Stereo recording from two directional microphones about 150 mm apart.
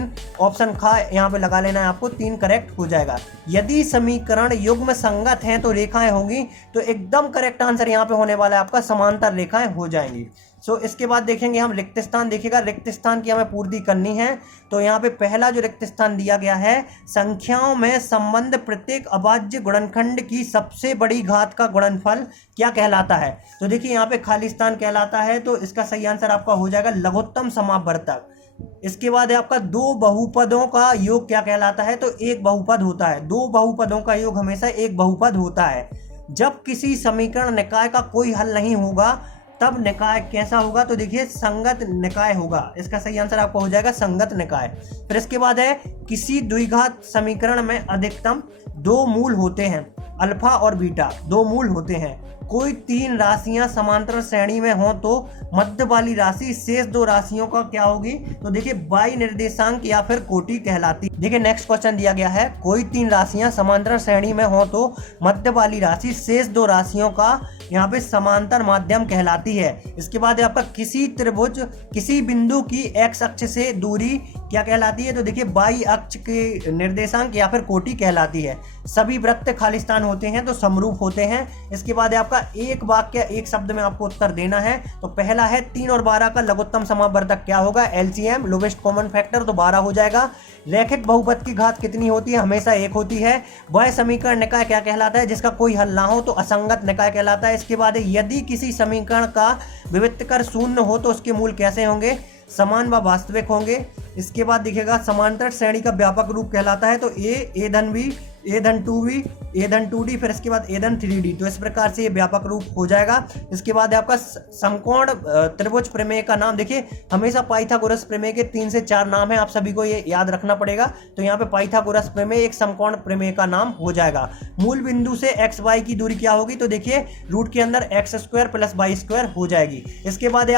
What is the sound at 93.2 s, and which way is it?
Speech, 40° left (ahead or behind).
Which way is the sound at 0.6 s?
40° left (ahead or behind).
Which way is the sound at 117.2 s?
35° left (ahead or behind).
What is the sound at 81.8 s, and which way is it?
Speech, 20° left (ahead or behind).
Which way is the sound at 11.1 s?
25° left (ahead or behind).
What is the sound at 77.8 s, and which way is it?
Speech, 30° left (ahead or behind).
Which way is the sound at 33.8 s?
50° left (ahead or behind).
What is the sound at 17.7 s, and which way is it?
Speech, 60° left (ahead or behind).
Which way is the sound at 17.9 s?
45° left (ahead or behind).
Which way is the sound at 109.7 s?
50° left (ahead or behind).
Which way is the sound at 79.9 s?
55° left (ahead or behind).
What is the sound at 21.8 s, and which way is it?
Speech, 50° left (ahead or behind).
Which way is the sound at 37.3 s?
50° left (ahead or behind).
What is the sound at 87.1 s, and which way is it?
Speech, 30° left (ahead or behind).